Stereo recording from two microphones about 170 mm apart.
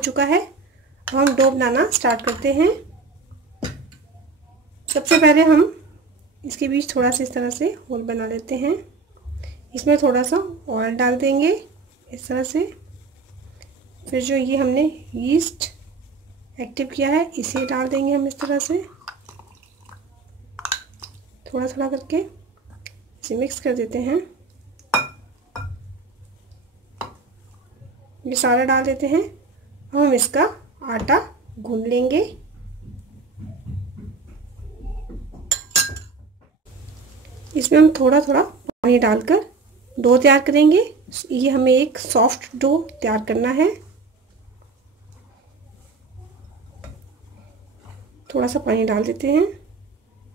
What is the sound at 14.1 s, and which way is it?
Speech, 90° right.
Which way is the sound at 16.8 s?
90° right.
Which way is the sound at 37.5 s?
85° right.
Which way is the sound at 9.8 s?
90° right.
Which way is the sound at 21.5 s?
90° right.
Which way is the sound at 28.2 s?
90° right.